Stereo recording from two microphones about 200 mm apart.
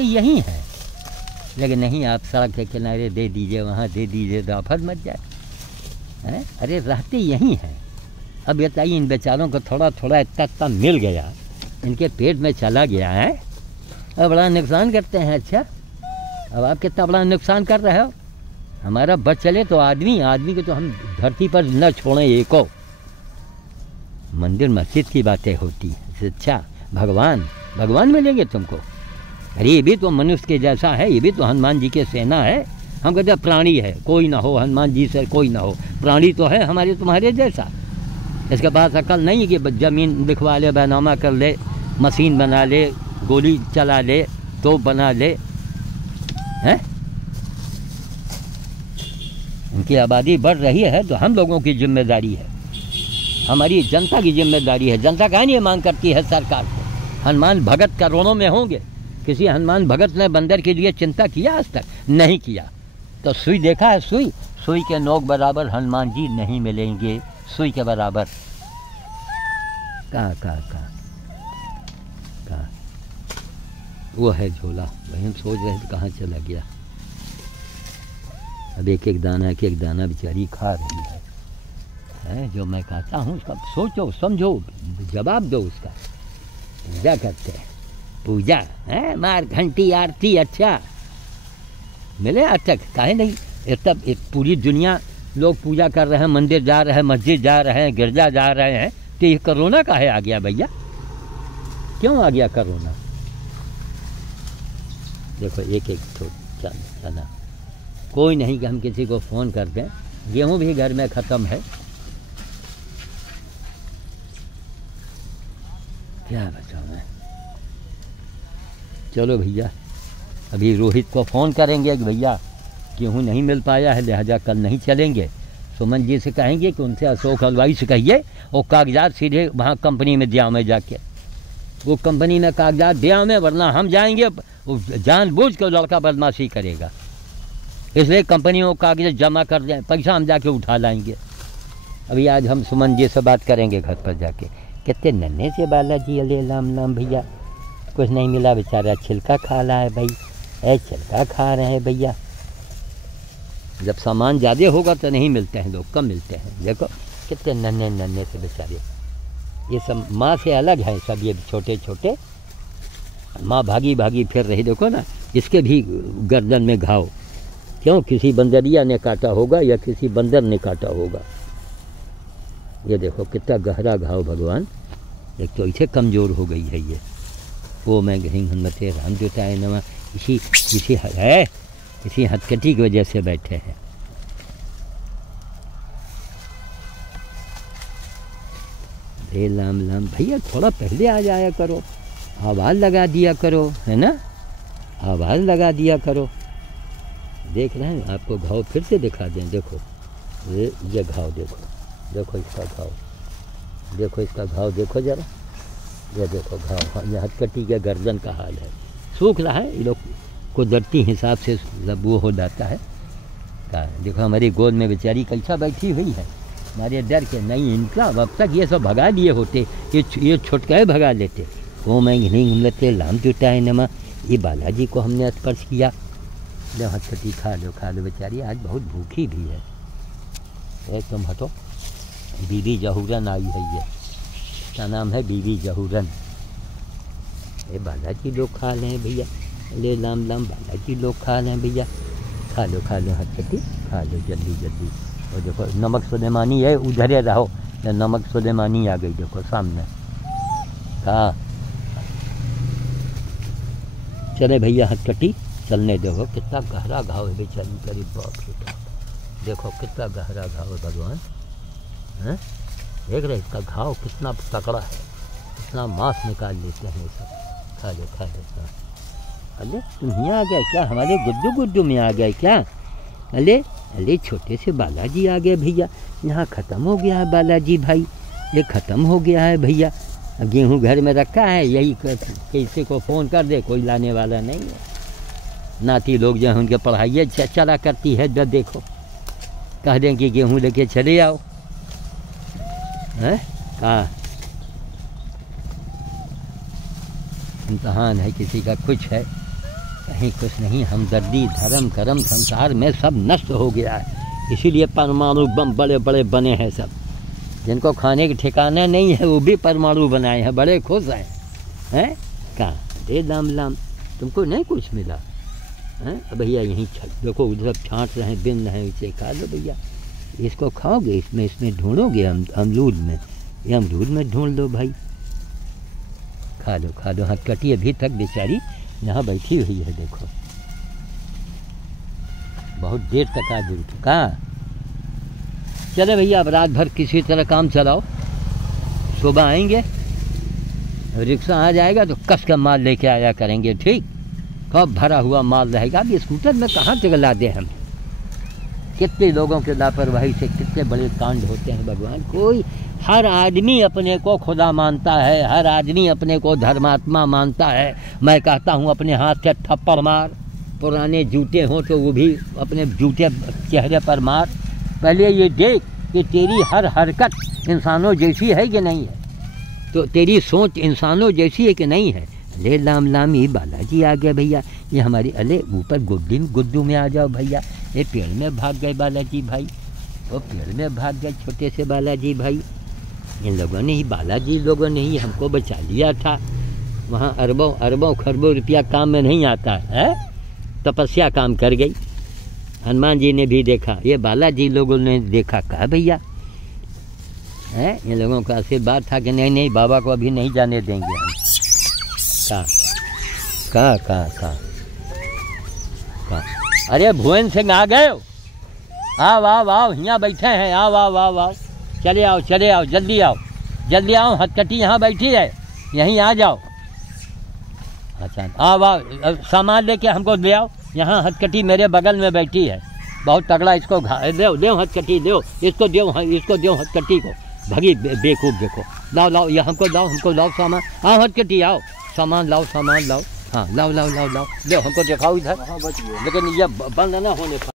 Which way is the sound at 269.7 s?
30° left (ahead or behind).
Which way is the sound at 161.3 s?
25° right (ahead or behind).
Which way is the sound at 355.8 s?
50° right (ahead or behind).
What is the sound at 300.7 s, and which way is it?
Speech, 55° right (ahead or behind).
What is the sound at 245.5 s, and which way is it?
Speech, 15° left (ahead or behind).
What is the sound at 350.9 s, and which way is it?
Speech, 25° right (ahead or behind).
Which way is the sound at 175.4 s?
45° right (ahead or behind).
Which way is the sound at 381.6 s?
40° right (ahead or behind).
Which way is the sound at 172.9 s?
20° right (ahead or behind).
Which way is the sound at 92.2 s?
50° right (ahead or behind).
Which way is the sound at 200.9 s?
25° right (ahead or behind).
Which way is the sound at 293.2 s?
50° right (ahead or behind).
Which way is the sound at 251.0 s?
25° left (ahead or behind).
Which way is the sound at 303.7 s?
15° right (ahead or behind).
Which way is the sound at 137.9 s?
60° right (ahead or behind).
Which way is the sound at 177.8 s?
50° right (ahead or behind).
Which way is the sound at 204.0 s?
10° right (ahead or behind).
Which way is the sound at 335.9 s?
30° right (ahead or behind).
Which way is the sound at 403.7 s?
45° right (ahead or behind).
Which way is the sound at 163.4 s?
30° right (ahead or behind).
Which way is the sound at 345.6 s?
50° right (ahead or behind).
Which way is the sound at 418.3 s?
30° right (ahead or behind).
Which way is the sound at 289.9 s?
55° right (ahead or behind).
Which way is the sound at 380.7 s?
25° right (ahead or behind).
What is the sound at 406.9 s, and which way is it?
Speech, 25° right (ahead or behind).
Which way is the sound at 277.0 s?
40° right (ahead or behind).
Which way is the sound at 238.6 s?
25° left (ahead or behind).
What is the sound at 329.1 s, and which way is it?
Speech, 25° right (ahead or behind).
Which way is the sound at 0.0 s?
60° right (ahead or behind).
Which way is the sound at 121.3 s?
25° right (ahead or behind).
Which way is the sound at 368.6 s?
15° right (ahead or behind).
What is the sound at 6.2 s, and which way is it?
Speech, 60° right (ahead or behind).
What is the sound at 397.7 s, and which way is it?
A man's voice, 45° right (ahead or behind).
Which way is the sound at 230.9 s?
25° left (ahead or behind).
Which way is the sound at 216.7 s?
45° right (ahead or behind).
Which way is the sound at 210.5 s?
45° right (ahead or behind).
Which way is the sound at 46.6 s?
60° right (ahead or behind).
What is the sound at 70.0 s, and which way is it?
Speech, 50° right (ahead or behind).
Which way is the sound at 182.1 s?
45° right (ahead or behind).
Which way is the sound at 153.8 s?
25° right (ahead or behind).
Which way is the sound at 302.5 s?
55° right (ahead or behind).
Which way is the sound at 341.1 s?
55° right (ahead or behind).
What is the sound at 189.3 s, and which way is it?
Speech, 45° right (ahead or behind).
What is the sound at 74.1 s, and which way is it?
Speech, 55° right (ahead or behind).